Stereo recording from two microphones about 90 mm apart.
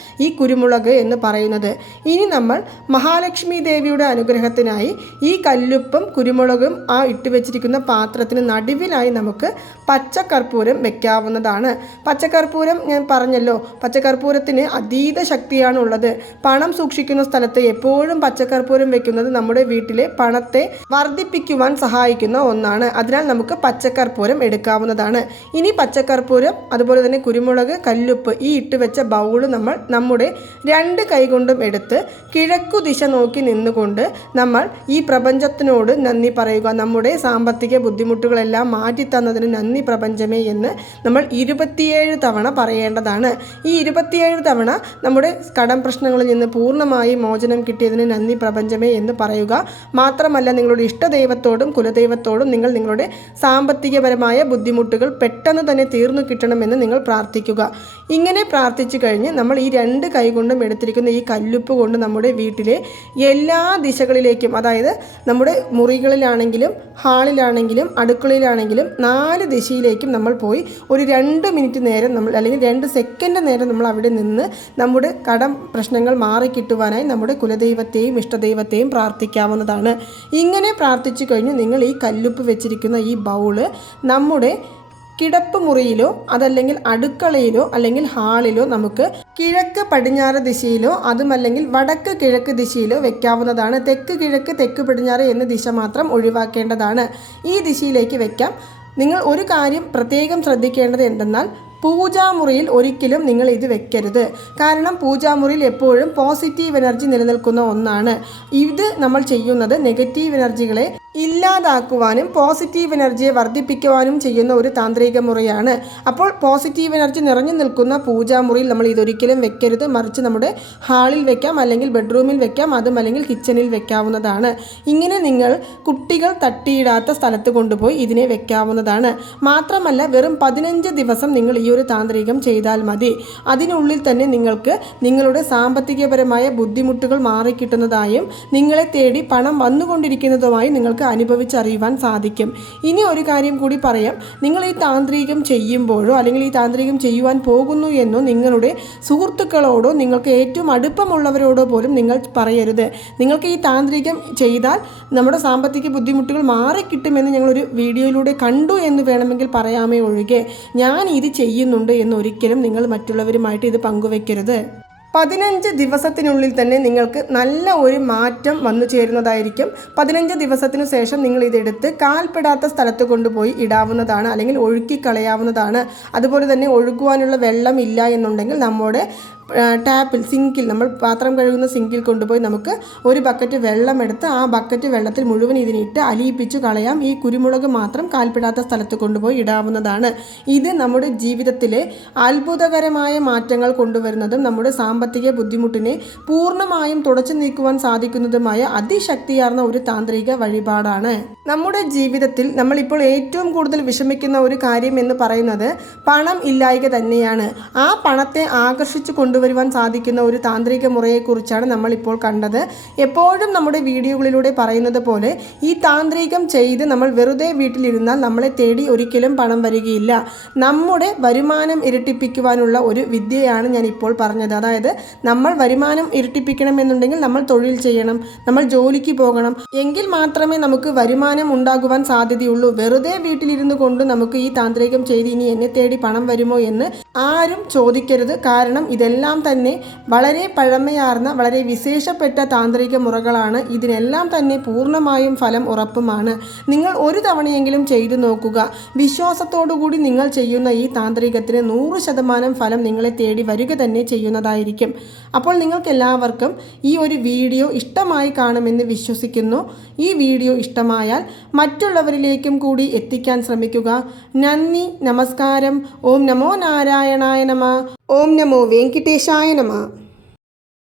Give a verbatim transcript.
ഈ കുരുമുളക് എന്ന് പറയുന്നത്. ഇനി നമ്മൾ മഹാലക്ഷ്മി ദേവിയുടെ അനുഗ്രഹത്തിനായി ഈ കല്ലുപ്പും കുരുമുളകും ആ ഇട്ട് വെച്ചിരിക്കുന്ന പാത്രത്തിന് നടുവിലായി നമുക്ക് പച്ചക്കർപ്പൂരം വെക്കാവുന്നതാണ്. പച്ചക്കർപ്പൂരം ഞാൻ പറഞ്ഞല്ലോ, പച്ചക്കർപ്പൂരത്തിന് അതീത ശക്തിയാണുള്ളത്. പണം സൂക്ഷിക്കുന്ന സ്ഥലത്ത് എപ്പോഴും പച്ചക്കർപ്പൂരം വെക്കുന്നത് നമ്മുടെ വീട്ടിലെ പണത്തെ വർദ്ധിപ്പിക്കുവാൻ സഹായിക്കുന്ന ഒന്നാണ്. അതിനാൽ നമുക്ക് പച്ചക്കർപ്പൂരം എടുക്കാവുന്നതാണ്. ഇനി പച്ചക്കർപ്പൂരം അതുപോലെ തന്നെ കുരുമുളക്, കല്ലുപ്പ് ഈ ഇട്ട് വെച്ച ബൗള് നമ്മൾ നമ്മുടെ രണ്ട് കൈകൊണ്ടും എടുത്ത് കിഴക്കു ദിശ നോക്കി നിന്നുകൊണ്ട് നമ്മൾ ഈ പ്രപഞ്ചത്തിനോട് നന്ദി പറയുക. നമ്മുടെ സാമ്പത്തിക ബുദ്ധിമുട്ടുകളെല്ലാം മാറ്റി തന്നതിന് നന്ദി പ്രപഞ്ചമേ എന്ന് നമ്മൾ ഇരുപത്തിയേഴ് തവണ പറയേണ്ടതാണ്. ഈ ഇരുപത്തിയേഴ് തവണ നമ്മുടെ കടം പ്രശ്നങ്ങളിൽ നിന്ന് പൂർണ്ണമായി മോചനം കിട്ടിയതിന് നന്ദി പ്രപഞ്ചമേ എന്ന് പറയുക. മാത്രമല്ല നിങ്ങളുടെ ഇഷ്ടദൈവത്തോടും കുലദൈവത്തോടും നിങ്ങൾ നിങ്ങളുടെ സാമ്പത്തികപരമായ ബുദ്ധിമുട്ടുകൾ പെട്ടെന്ന് തന്നെ തീർന്നു കിട്ടണമെന്ന് നിങ്ങൾ പ്രാർത്ഥിക്കുക. ഇങ്ങനെ പ്രാർത്ഥിച്ചു കഴിഞ്ഞ് നമ്മൾ ഈ രണ്ട് കൈകൊണ്ടും എടുത്തിരിക്കുന്ന ഈ കല്ലുപ്പ് കൊണ്ട് നമ്മുടെ വീട്ടിലെ എല്ലാ ദിശകളിലേക്കും, അതായത് നമ്മുടെ മുറികളിലാണെങ്കിലും ഹാളിലാണെങ്കിലും അടുക്കളയിലാണെങ്കിലും നാല് ദിശയിലേക്കും നമ്മൾ പോയി ഒരു രണ്ട് മിനിറ്റ് നേരം നമ്മൾ അല്ലെങ്കിൽ രണ്ട് സെക്കൻഡ് നേരം നമ്മൾ അവിടെ നിന്ന് നമ്മുടെ കടം പ്രശ്നങ്ങൾ മാറിക്കിട്ടുവാനായി നമ്മുടെ കുലദൈവത്തെയും ഇഷ്ടദൈവത്തെയും പ്രാർത്ഥിക്കാവുന്നതാണ്. ഇങ്ങനെ പ്രാർത്ഥിച്ചു കഴിഞ്ഞ് നിങ്ങൾ ഈ കല്ലുപ്പ് വെച്ചിരിക്കുന്ന ഈ ബൗള് നമ്മുടെ കിടപ്പ് മുറിയിലോ അതല്ലെങ്കിൽ അടുക്കളയിലോ അല്ലെങ്കിൽ ഹാളിലോ നമുക്ക് കിഴക്ക് പടിഞ്ഞാറ് ദിശയിലോ അതുമല്ലെങ്കിൽ വടക്ക് കിഴക്ക് ദിശയിലോ വെക്കാവുന്നതാണ്. തെക്ക് കിഴക്ക് തെക്ക് പടിഞ്ഞാറ് എന്ന ദിശ മാത്രം ഒഴിവാക്കേണ്ടതാണ്. ഈ ദിശയിലേക്ക് വെക്കാം. നിങ്ങൾ ഒരു കാര്യം പ്രത്യേകം ശ്രദ്ധിക്കേണ്ടത് എന്തെന്നാൽ പൂജാമുറിയിൽ ഒരിക്കലും നിങ്ങൾ ഇത് വെക്കരുത്. കാരണം പൂജാമുറിയിൽ എപ്പോഴും പോസിറ്റീവ് എനർജി നിലനിൽക്കുന്ന ഒന്നാണ്. ഇത് നമ്മൾ ചെയ്യുന്നത് നെഗറ്റീവ് എനർജികളെ ഇല്ലാതാക്കുവാനും പോസിറ്റീവ് എനർജിയെ വർദ്ധിപ്പിക്കുവാനും ചെയ്യുന്ന ഒരു താന്ത്രിക മുറിയാണ്. അപ്പോൾ പോസിറ്റീവ് എനർജി നിറഞ്ഞു നിൽക്കുന്ന പൂജാമുറിയിൽ നമ്മൾ ഇതൊരിക്കലും വെക്കരുത്. മറിച്ച് നമ്മുടെ ഹാളിൽ വെക്കാം, അല്ലെങ്കിൽ ബെഡ്റൂമിൽ വെക്കാം, അതും അല്ലെങ്കിൽ കിച്ചണിൽ വെക്കാവുന്നതാണ്. ഇങ്ങനെ നിങ്ങൾ കുട്ടികൾ തട്ടിയിടാത്ത സ്ഥലത്ത് കൊണ്ടുപോയി ഇതിനെ വെക്കാവുന്നതാണ്. മാത്രമല്ല വെറും പതിനഞ്ച് ദിവസം നിങ്ങൾ ഈ ഒരു താന്ത്രികം ചെയ്താൽ മതി. അതിനുള്ളിൽ തന്നെ നിങ്ങൾക്ക് നിങ്ങളുടെ സാമ്പത്തികപരമായ ബുദ്ധിമുട്ടുകൾ മാറിക്കിട്ടുന്നതായും നിങ്ങളെ തേടി പണം വന്നുകൊണ്ടിരിക്കുന്നതുമായി നിങ്ങൾക്ക് അനുഭവിച്ചറിയുവാൻ സാധിക്കും. ഇനി ഒരു കാര്യം കൂടി പറയാം. നിങ്ങൾ ഈ താന്ത്രികം ചെയ്യുമ്പോഴോ അല്ലെങ്കിൽ ഈ താന്ത്രികം ചെയ്യുവാൻ പോകുന്നു എന്നോ നിങ്ങളുടെ സുഹൃത്തുക്കളോടോ നിങ്ങൾക്ക് ഏറ്റവും അടുപ്പമുള്ളവരോടോ പോലും നിങ്ങൾ പറയരുത്. നിങ്ങൾക്ക് ഈ താന്ത്രികം ചെയ്താൽ നമ്മുടെ സാമ്പത്തിക ബുദ്ധിമുട്ടുകൾ മാറിക്കിട്ടുമെന്ന് ഞങ്ങളൊരു വീഡിയോയിലൂടെ കണ്ടു എന്ന് വേണമെങ്കിൽ പറയാമേ ഒഴികെ ഞാൻ ഇത് ചെയ്യുന്നുണ്ട് എന്നൊരിക്കലും നിങ്ങൾ മറ്റുള്ളവരുമായിട്ട് ഇത് പങ്കുവെക്കരുത്. പതിനഞ്ച് ദിവസത്തിനുള്ളിൽ തന്നെ നിങ്ങൾക്ക് നല്ല ഒരു മാറ്റം വന്നു ചേരുന്നതായിരിക്കും. പതിനഞ്ച് ദിവസത്തിനു ശേഷം നിങ്ങൾ ഇതെടുത്ത് കാൽപ്പെടാത്ത സ്ഥലത്ത് കൊണ്ടുപോയി ഇടാവുന്നതാണ്, അല്ലെങ്കിൽ ഒഴുക്കി കളയാവുന്നതാണ്. അതുപോലെ തന്നെ ഒഴുകുവാനുള്ള വെള്ളം ഇല്ല എന്നുണ്ടെങ്കിൽ നമ്മുടെ ടാപ്പിൽ സിങ്കിൽ നമ്മൾ പാത്രം കഴുകുന്ന സിങ്കിൽ കൊണ്ടുപോയി നമുക്ക് ഒരു ബക്കറ്റ് വെള്ളം എടുത്ത് ആ ബക്കറ്റ് വെള്ളത്തിൽ മുഴുവൻ ഇതിനിട്ട് അലിയിപ്പിച്ചു കളയാം. ഈ കുരുമുളക് മാത്രം കാൽപ്പെടാത്ത സ്ഥലത്ത് കൊണ്ടുപോയി ഇടാവുന്നതാണ്. ഇത് നമ്മുടെ ജീവിതത്തിലെ അത്ഭുതകരമായ മാറ്റങ്ങൾ കൊണ്ടുവരുന്നതും നമ്മുടെ സാമ്പത്തിക ബുദ്ധിമുട്ടിനെ പൂർണ്ണമായും തുടച്ചു നീക്കുവാൻ സാധിക്കുന്നതുമായ അതിശക്തിയാർന്ന ഒരു താന്ത്രിക വഴിപാടാണ്. നമ്മുടെ ജീവിതത്തിൽ നമ്മളിപ്പോൾ ഏറ്റവും കൂടുതൽ വിഷമിക്കുന്ന ഒരു കാര്യം എന്ന് പറയുന്നത് പണം ഇല്ലായ്ക തന്നെയാണ്. ആ പണത്തെ ആകർഷിച്ചു കൊണ്ടുവരുവാൻ സാധിക്കുന്ന ഒരു താന്ത്രിക മുറയെക്കുറിച്ചാണ് നമ്മളിപ്പോൾ കണ്ടത്. എപ്പോഴും നമ്മുടെ വീഡിയോകളിലൂടെ പറയുന്നത് പോലെ ഈ താന്ത്രികം ചെയ്ത് നമ്മൾ വെറുതെ വീട്ടിലിരുന്നാൽ നമ്മളെ തേടി ഒരിക്കലും പണം വരികയില്ല. നമ്മുടെ വരുമാനം ഇരട്ടിപ്പിക്കുവാനുള്ള ഒരു വിദ്യയാണ് ഞാൻ ഇപ്പോൾ പറഞ്ഞത്. അതായത് നമ്മൾ വരുമാനം ഇരട്ടിപ്പിക്കണമെന്നുണ്ടെങ്കിൽ നമ്മൾ തൊഴിൽ ചെയ്യണം, നമ്മൾ ജോലിക്ക് പോകണം. എങ്കിൽ മാത്രമേ നമുക്ക് വരുമാനം ഉണ്ടാകുവാൻ സാധ്യതയുള്ളൂ. വെറുതെ വീട്ടിലിരുന്നു കൊണ്ട് നമുക്ക് ഈ താന്ത്രികം ചെയ്ത് ഇനി എന്നെ തേടി പണം വരുമോ എന്ന് ആരും ചോദിക്കരുത്. കാരണം ഇതെല്ലാം തന്നെ വളരെ പഴമയാർന്ന വളരെ വിശേഷപ്പെട്ട താന്ത്രിക മുറകളാണ്. ഇതിനെല്ലാം തന്നെ പൂർണ്ണമായും ഫലം ഉറപ്പുമാണ്. നിങ്ങൾ ഒരു തവണയെങ്കിലും ചെയ്തു നോക്കുക. വിശ്വാസത്തോടുകൂടി നിങ്ങൾ ചെയ്യുന്ന ഈ താന്ത്രികത്തിന് നൂറ് ശതമാനം ഫലം നിങ്ങളെ തേടി വരിക തന്നെ ചെയ്യുന്നതായിരിക്കും. അപ്പോൾ നിങ്ങൾക്ക് എല്ലാവർക്കും ഈ ഒരു വീഡിയോ ഇഷ്ടമായി കാണുമെന്ന് വിശ്വസിക്കുന്നു. ഈ വീഡിയോ ഇഷ്ടമായാൽ മറ്റുള്ളവരിലേക്കും കൂടി എത്തിക്കാൻ ശ്രമിക്കുക. നന്ദി, നമസ്കാരം. ഓം നമോ നാരായണായ നമഃ. ഓം നമോ വെങ്കിടേശായ നമഃ.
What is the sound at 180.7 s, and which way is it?
A woman's voice, 60° right (ahead or behind).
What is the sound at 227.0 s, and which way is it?
A woman's voice, 65° right (ahead or behind).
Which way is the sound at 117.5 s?
50° right (ahead or behind).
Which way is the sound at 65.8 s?
55° right (ahead or behind).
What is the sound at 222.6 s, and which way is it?
A woman's voice, 65° right (ahead or behind).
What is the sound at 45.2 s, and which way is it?
A woman's voice, 30° right (ahead or behind).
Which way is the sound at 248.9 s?
40° right (ahead or behind).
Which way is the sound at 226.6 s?
80° right.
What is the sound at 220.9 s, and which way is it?
A woman's voice, 65° right (ahead or behind).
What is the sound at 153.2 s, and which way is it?
A woman's voice, 90° right.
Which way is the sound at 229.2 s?
70° right (ahead or behind).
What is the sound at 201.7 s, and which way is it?
A woman's voice, 35° right (ahead or behind).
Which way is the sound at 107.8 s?
65° right (ahead or behind).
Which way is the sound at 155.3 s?
75° right (ahead or behind).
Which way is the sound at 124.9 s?
50° right (ahead or behind).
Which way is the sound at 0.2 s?
30° right (ahead or behind).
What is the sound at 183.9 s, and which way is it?
A woman's voice, 50° right (ahead or behind).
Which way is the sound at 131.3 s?
65° right (ahead or behind).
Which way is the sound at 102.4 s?
55° right (ahead or behind).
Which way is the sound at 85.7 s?
90° right.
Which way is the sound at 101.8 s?
40° right (ahead or behind).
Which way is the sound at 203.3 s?
40° right (ahead or behind).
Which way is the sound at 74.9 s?
40° right (ahead or behind).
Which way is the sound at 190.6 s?
55° right (ahead or behind).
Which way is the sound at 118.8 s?
65° right (ahead or behind).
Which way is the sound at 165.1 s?
40° right (ahead or behind).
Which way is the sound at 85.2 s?
75° right (ahead or behind).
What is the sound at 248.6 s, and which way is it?
A woman's voice, 70° right (ahead or behind).